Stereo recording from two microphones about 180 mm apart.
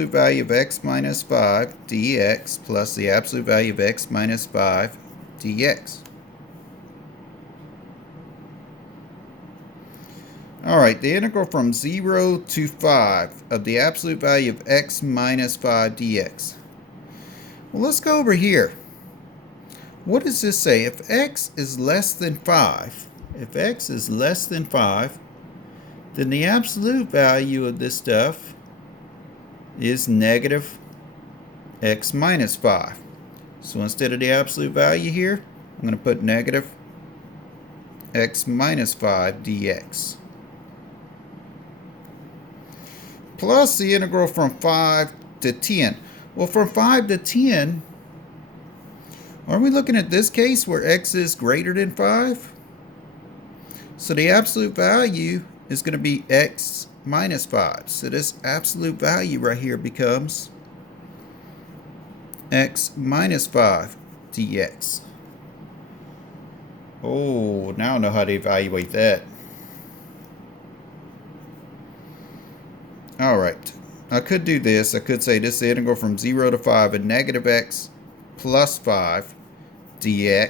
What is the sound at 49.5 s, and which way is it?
Speech, 55° left (ahead or behind).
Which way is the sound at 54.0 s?
60° left (ahead or behind).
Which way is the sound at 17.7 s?
55° left (ahead or behind).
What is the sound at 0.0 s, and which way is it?
Speech, 60° left (ahead or behind).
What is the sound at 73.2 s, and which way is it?
Speech, 55° left (ahead or behind).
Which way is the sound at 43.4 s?
55° left (ahead or behind).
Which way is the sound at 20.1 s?
60° left (ahead or behind).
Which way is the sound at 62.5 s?
60° left (ahead or behind).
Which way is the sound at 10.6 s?
55° left (ahead or behind).